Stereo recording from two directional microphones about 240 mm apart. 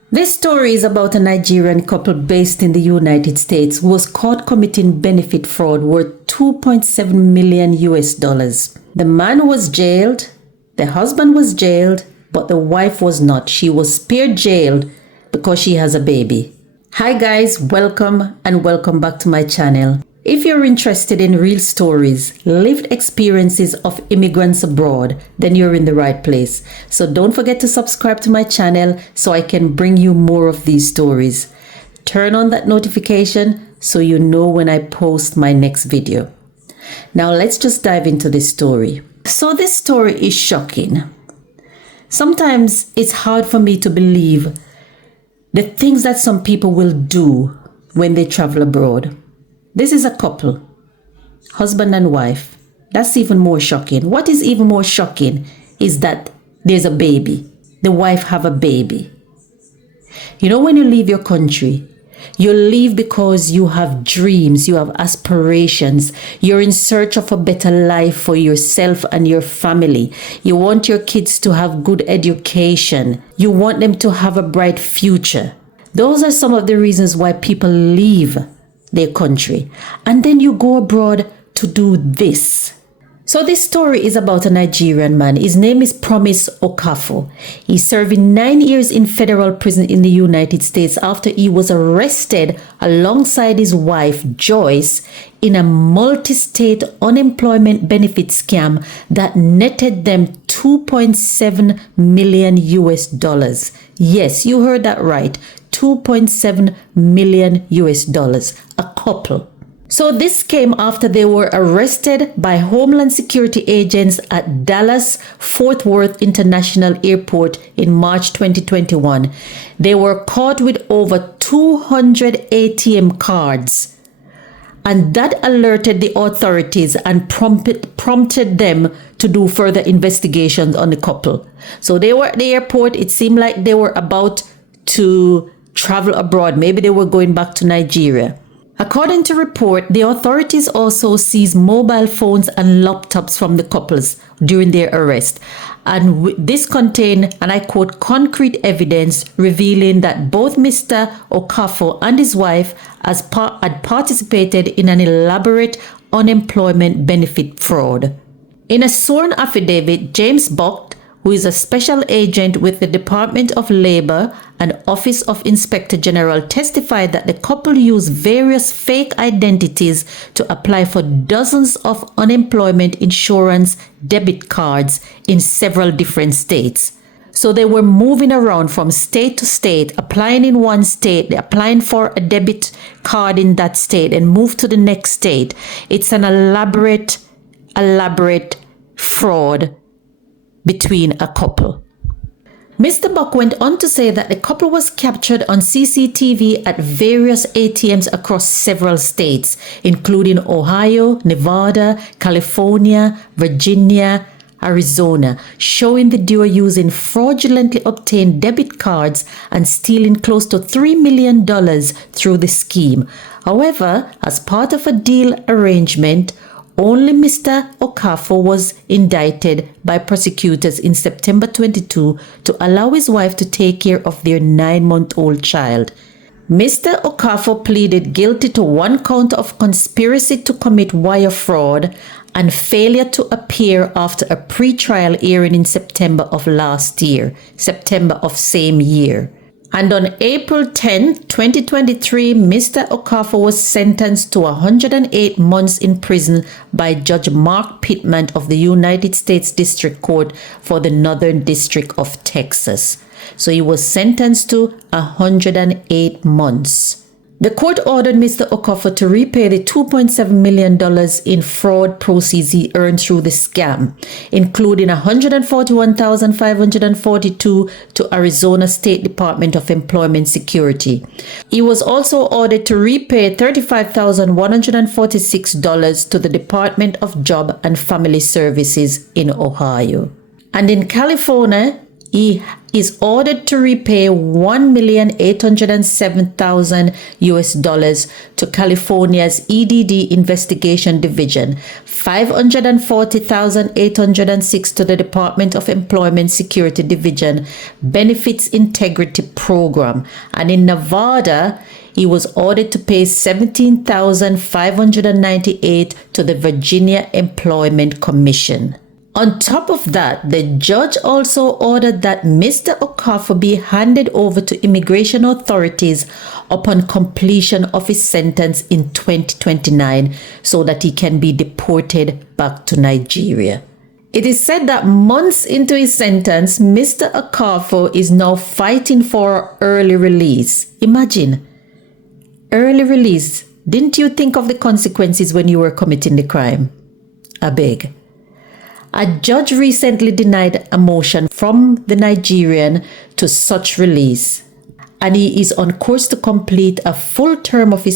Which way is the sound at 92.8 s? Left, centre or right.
Right.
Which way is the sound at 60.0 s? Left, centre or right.
Right.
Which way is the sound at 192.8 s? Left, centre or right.
Right.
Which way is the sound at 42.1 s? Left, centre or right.
Right.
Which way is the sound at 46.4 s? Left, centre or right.
Right.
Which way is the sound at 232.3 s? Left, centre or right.
Right.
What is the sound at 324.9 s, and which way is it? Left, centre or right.
A woman's voice, right.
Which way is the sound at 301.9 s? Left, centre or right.
Right.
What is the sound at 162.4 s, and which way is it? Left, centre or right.
A woman's voice, right.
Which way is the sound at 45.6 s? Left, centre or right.
Right.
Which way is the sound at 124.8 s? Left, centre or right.
Right.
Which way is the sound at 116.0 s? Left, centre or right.
Right.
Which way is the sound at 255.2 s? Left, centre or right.
Right.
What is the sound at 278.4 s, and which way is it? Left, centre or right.
A woman's voice, right.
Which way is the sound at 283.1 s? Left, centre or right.
Right.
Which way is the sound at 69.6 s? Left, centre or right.
Right.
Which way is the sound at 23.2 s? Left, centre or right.
Right.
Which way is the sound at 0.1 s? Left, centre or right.
Right.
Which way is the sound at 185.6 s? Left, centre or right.
Right.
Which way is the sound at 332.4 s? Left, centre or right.
Right.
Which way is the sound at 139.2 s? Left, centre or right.
Right.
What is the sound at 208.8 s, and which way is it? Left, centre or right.
Speech, right.